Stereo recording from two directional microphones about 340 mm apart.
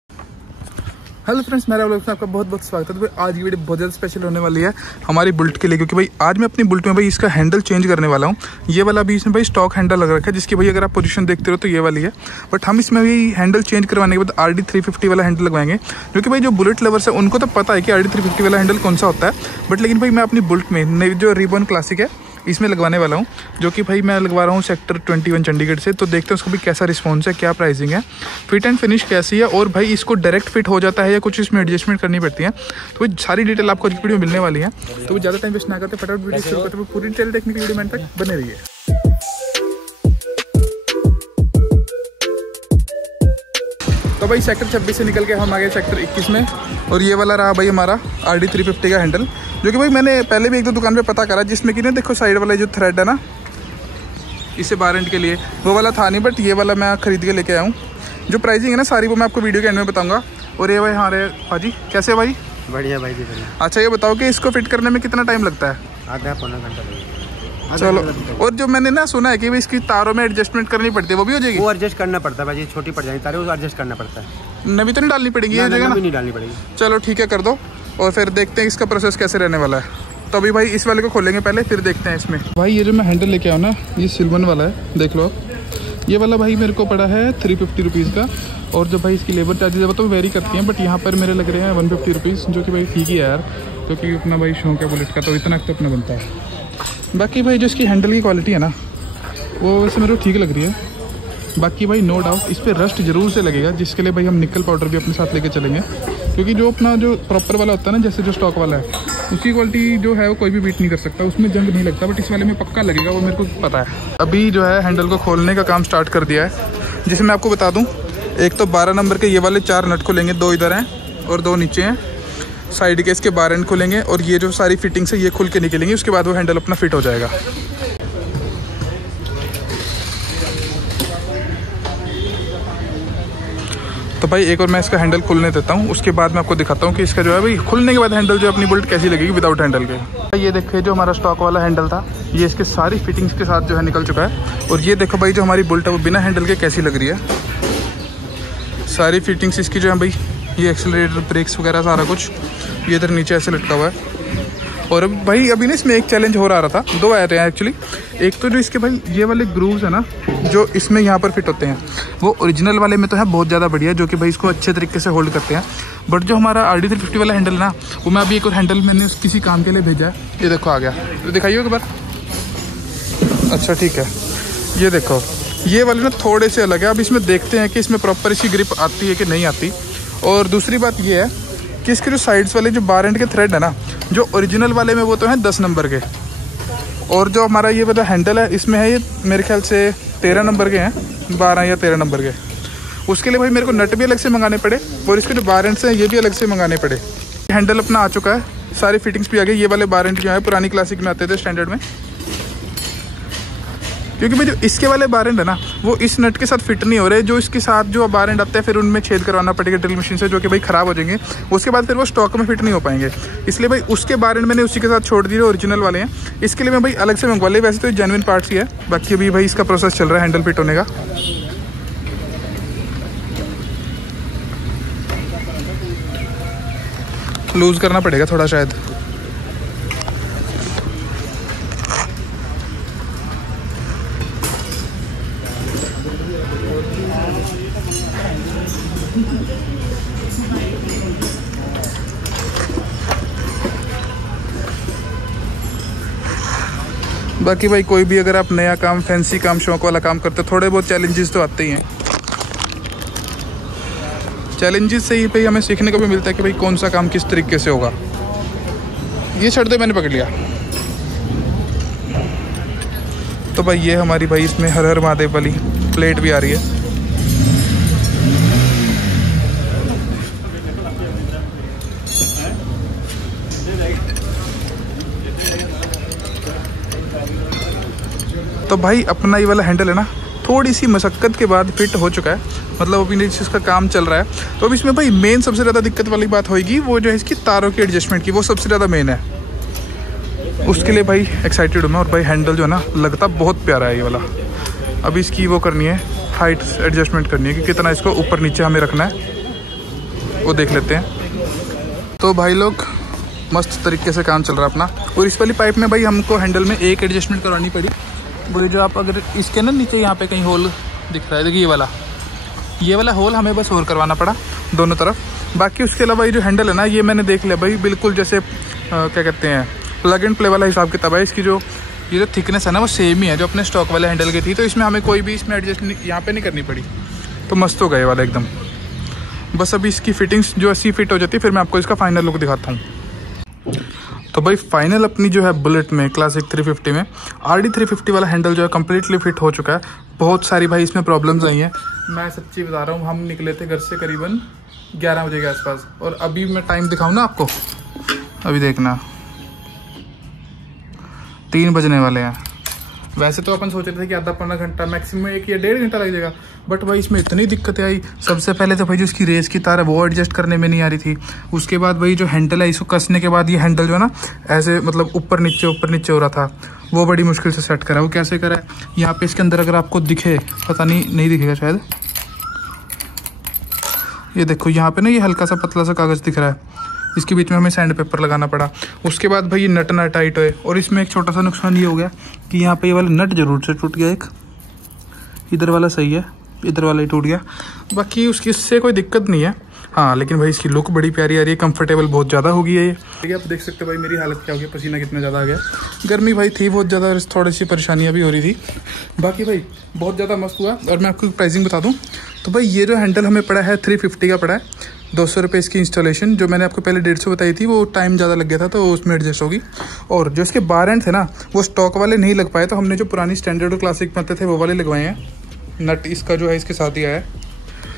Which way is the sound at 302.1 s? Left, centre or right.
Centre.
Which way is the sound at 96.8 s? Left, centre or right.
Centre.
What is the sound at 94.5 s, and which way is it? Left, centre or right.
Speech, centre.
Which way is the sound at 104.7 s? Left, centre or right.
Right.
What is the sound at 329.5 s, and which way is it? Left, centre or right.
A man's voice, centre.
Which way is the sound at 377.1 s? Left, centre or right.
Centre.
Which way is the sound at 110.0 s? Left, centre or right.
Right.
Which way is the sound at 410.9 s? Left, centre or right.
Centre.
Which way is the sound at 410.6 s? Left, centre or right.
Centre.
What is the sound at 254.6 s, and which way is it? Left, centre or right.
Speech, centre.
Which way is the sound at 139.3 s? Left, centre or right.
Centre.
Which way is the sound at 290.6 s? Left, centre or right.
Centre.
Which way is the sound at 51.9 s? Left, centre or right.
Centre.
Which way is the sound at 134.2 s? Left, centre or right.
Centre.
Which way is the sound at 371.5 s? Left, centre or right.
Centre.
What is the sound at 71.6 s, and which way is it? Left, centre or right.
A man's voice, centre.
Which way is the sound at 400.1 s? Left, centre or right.
Centre.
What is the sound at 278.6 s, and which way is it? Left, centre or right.
Speech, centre.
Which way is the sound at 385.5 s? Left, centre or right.
Centre.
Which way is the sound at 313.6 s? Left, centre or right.
Centre.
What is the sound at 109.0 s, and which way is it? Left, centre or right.
Music, centre.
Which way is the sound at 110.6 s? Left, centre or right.
Centre.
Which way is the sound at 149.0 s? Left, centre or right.
Centre.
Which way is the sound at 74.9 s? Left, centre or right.
Centre.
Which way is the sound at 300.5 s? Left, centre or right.
Centre.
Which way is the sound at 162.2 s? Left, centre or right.
Centre.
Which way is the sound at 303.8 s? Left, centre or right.
Centre.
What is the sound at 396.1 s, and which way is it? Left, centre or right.
Speech, right.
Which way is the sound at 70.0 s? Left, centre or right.
Centre.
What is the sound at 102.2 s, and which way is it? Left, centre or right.
Speech, centre.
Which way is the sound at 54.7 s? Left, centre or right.
Centre.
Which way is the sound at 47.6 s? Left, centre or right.
Centre.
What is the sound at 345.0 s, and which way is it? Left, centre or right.
Speech, centre.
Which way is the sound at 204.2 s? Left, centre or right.
Centre.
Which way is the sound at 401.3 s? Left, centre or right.
Centre.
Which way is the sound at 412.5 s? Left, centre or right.
Centre.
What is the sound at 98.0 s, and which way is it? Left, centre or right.
Speech, centre.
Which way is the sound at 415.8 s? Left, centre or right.
Centre.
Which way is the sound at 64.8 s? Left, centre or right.
Centre.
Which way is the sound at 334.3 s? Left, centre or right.
Centre.